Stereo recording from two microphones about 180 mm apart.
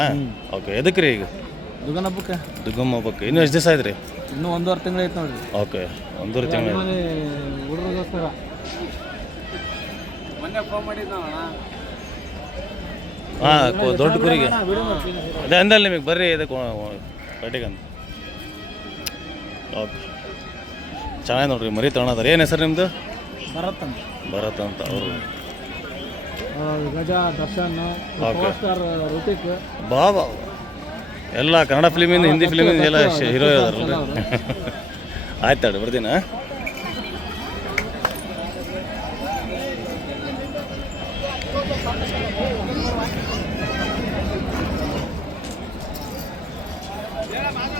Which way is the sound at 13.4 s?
Centre (ahead or behind).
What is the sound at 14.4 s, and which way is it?
Speech, 45° left (ahead or behind).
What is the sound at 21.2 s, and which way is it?
A man's voice, 5° right (ahead or behind).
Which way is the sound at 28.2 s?
5° right (ahead or behind).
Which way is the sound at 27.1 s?
50° left (ahead or behind).